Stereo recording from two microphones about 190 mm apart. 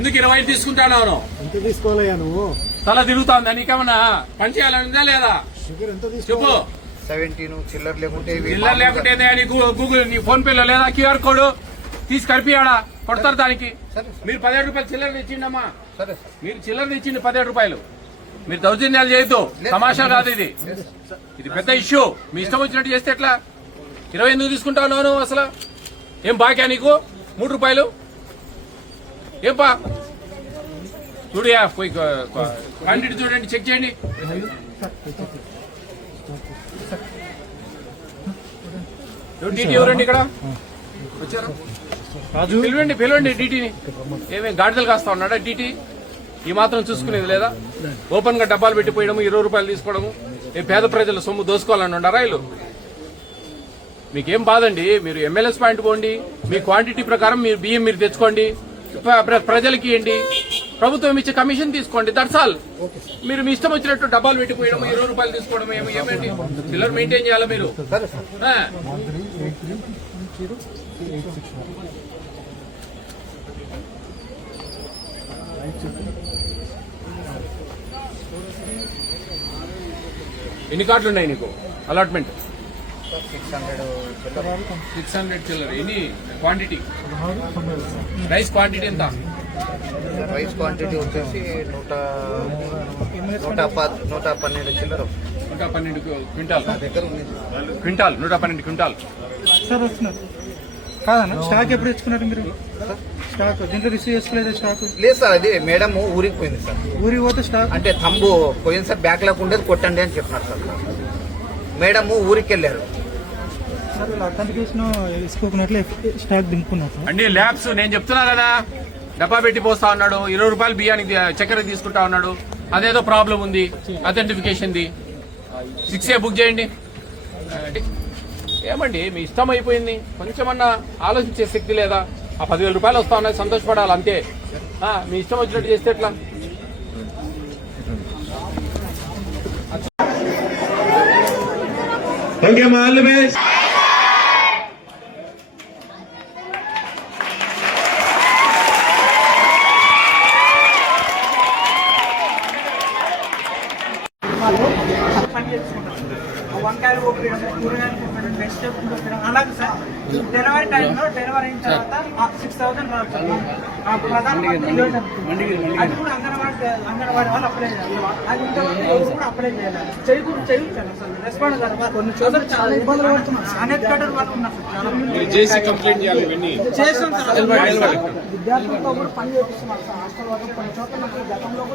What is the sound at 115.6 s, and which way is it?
Speech, 50° left (ahead or behind).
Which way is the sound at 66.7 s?
60° left (ahead or behind).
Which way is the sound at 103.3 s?
55° left (ahead or behind).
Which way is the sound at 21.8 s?
15° left (ahead or behind).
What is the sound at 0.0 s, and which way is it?
A man's voice, 60° left (ahead or behind).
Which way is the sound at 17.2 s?
15° left (ahead or behind).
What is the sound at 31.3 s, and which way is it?
A man's voice, 5° left (ahead or behind).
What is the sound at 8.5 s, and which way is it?
A man's voice, 65° left (ahead or behind).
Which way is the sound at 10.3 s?
20° left (ahead or behind).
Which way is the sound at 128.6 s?
5° right (ahead or behind).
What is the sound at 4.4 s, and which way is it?
A man's voice, 60° left (ahead or behind).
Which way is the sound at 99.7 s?
40° right (ahead or behind).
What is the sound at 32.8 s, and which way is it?
A man's voice, 55° left (ahead or behind).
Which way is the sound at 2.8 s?
15° left (ahead or behind).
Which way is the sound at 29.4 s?
Centre (ahead or behind).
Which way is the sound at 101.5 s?
55° left (ahead or behind).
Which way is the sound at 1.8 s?
30° left (ahead or behind).